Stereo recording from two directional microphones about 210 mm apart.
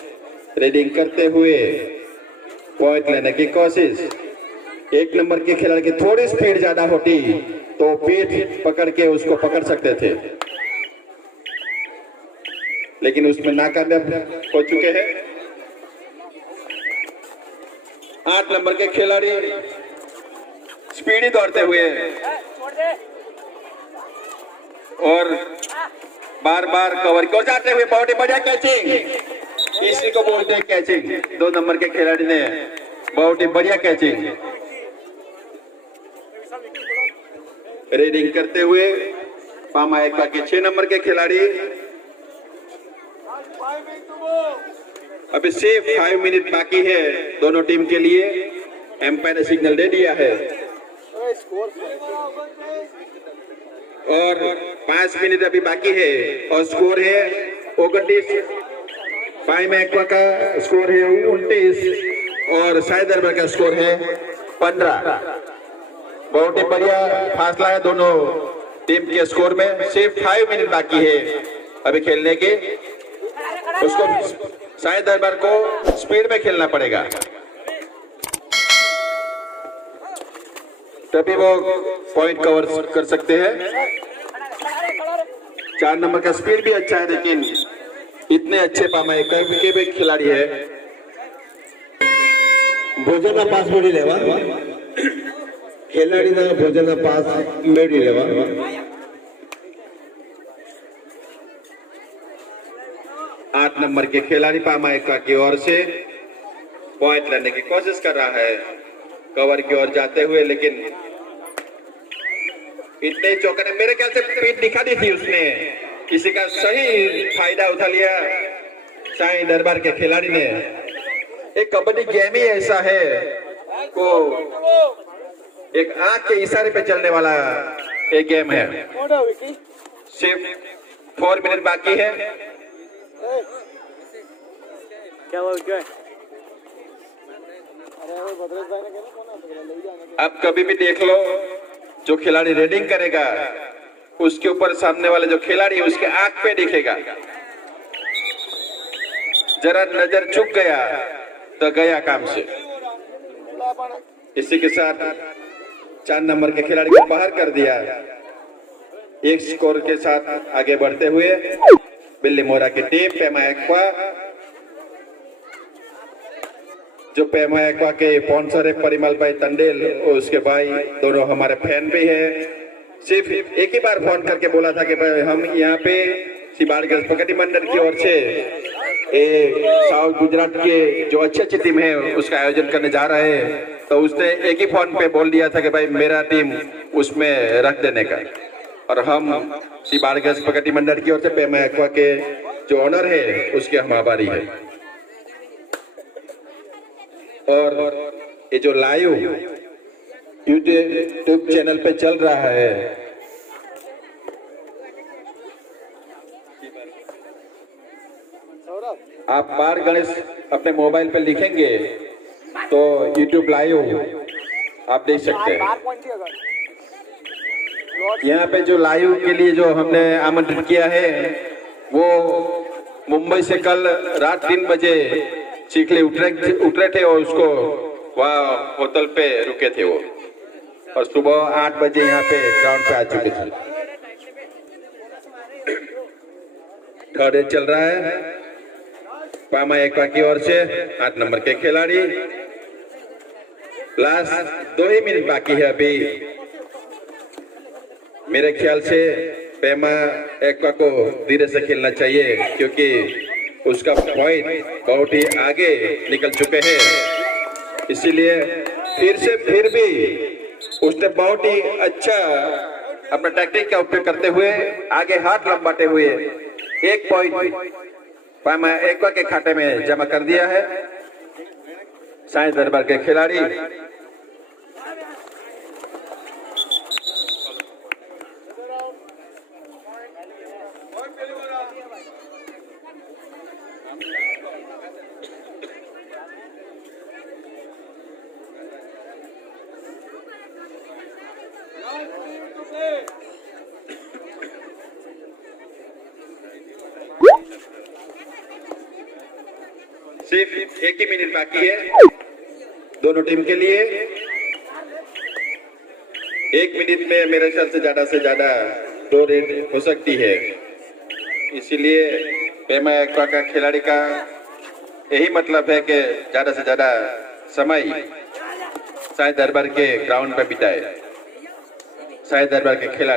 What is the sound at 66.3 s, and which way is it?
A man's voice, 10° left (ahead or behind).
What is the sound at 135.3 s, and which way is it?
A man's voice, 5° left (ahead or behind).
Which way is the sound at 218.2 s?
35° right (ahead or behind).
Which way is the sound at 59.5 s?
40° right (ahead or behind).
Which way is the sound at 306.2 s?
45° right (ahead or behind).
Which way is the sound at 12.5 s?
40° right (ahead or behind).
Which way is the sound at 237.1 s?
45° right (ahead or behind).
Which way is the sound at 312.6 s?
25° right (ahead or behind).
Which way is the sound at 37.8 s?
40° right (ahead or behind).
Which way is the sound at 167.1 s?
40° right (ahead or behind).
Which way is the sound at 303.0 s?
40° right (ahead or behind).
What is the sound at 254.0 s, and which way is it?
Speech, 45° right (ahead or behind).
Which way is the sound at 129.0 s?
25° left (ahead or behind).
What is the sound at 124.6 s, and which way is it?
Speech, 40° right (ahead or behind).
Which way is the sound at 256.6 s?
Centre (ahead or behind).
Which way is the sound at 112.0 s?
40° right (ahead or behind).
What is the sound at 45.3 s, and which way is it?
A man's voice, 40° right (ahead or behind).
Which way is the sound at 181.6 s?
10° right (ahead or behind).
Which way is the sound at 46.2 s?
35° right (ahead or behind).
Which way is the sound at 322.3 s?
5° right (ahead or behind).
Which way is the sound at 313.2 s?
5° right (ahead or behind).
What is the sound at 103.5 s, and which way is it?
A man's voice, 40° right (ahead or behind).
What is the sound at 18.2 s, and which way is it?
A man's voice, 30° right (ahead or behind).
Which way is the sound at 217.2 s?
40° right (ahead or behind).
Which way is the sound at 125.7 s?
20° right (ahead or behind).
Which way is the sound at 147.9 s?
50° right (ahead or behind).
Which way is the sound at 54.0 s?
50° right (ahead or behind).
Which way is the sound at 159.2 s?
40° right (ahead or behind).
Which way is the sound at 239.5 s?
45° right (ahead or behind).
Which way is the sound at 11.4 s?
45° right (ahead or behind).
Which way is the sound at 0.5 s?
40° right (ahead or behind).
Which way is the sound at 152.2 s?
30° right (ahead or behind).